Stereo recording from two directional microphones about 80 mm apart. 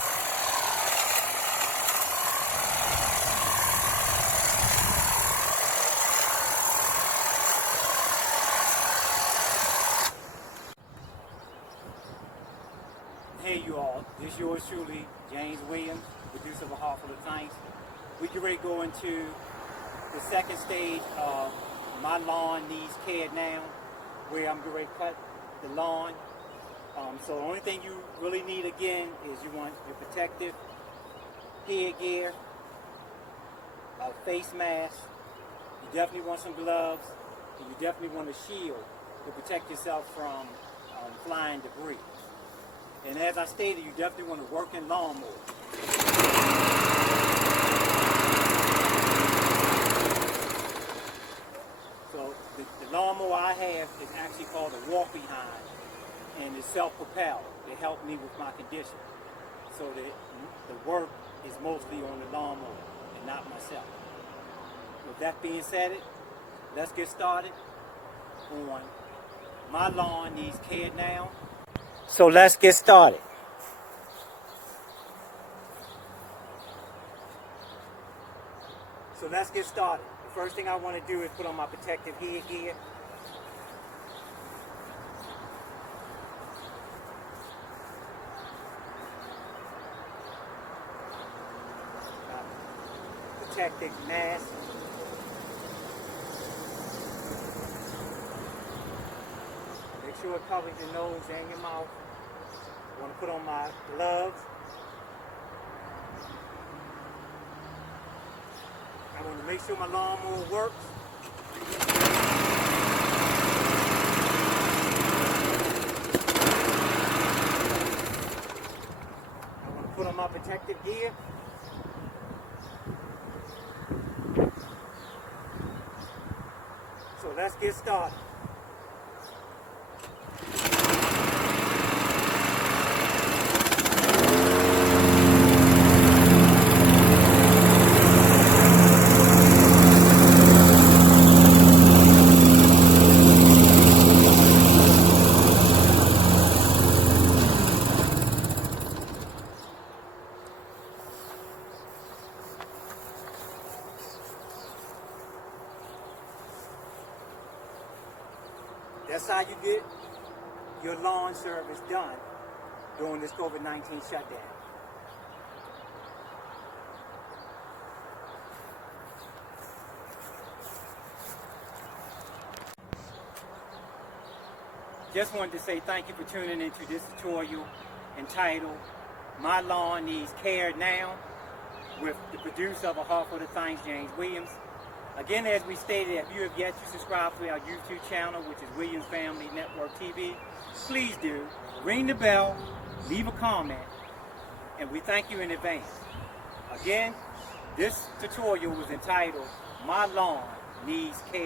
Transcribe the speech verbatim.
Hey you all, this is yours truly, James Williams, producer of A Heart Full of Tanks. We get ready to go into the second stage of My Lawn Needs Care Now, where I'm getting ready to cut the lawn. Um, so the only thing you really need again is you want your protective headgear, a face mask, you definitely want some gloves, and you definitely want a shield to protect yourself from um, flying debris. And as I stated, you definitely want a working lawnmower. So the, the lawnmower I have is actually called a walk behind, and it's self-propelled. It helped me with my condition. So that the work is mostly on the lawnmower and not myself. With that being said, let's get started on My Lawn Needs Care Now. So let's get started. So let's get started. The first thing I want to do is put on my protective headgear. Protective mask. Make sure it covers your nose and your mouth. I want to put on my gloves. I want to make sure my lawnmower works. I want to put on my protective gear. So let's get started. That's how you get your lawn service done during this COVID nineteen shutdown. Just wanted to say thank you for tuning into this tutorial entitled My Lawn Needs Care Now with the producer of A Heart Full of Tanks, James Williams. Again, as we stated, if you have yet to subscribe to our YouTube channel, which is Williams Family Network T V, please do. Ring the bell, leave a comment, and we thank you in advance. Again, this tutorial was entitled My Lawn Needs Care.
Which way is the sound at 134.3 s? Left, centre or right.
Centre.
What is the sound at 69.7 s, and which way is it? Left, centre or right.
Speech, left.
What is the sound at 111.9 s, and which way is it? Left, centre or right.
Lawn mower, centre.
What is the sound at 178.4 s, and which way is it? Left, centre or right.
Speech, centre.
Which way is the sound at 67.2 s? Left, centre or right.
Left.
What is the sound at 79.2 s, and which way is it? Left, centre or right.
Speech, left.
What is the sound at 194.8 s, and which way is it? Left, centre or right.
Speech, centre.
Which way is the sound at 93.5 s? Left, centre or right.
Left.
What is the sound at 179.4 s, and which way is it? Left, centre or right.
Speech, centre.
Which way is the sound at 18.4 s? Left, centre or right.
Left.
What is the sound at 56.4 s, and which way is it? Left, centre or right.
Speech, left.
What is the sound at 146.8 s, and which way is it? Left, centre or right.
Lawn mower, right.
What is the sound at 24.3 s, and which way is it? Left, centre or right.
Speech, left.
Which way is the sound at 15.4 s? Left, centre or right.
Left.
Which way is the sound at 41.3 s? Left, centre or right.
Left.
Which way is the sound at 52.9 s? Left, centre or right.
Left.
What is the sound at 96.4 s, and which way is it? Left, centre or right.
Vehicle, right.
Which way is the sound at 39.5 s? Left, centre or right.
Left.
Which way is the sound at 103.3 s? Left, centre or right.
Left.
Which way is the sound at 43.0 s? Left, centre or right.
Left.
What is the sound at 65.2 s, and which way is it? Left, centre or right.
Speech, left.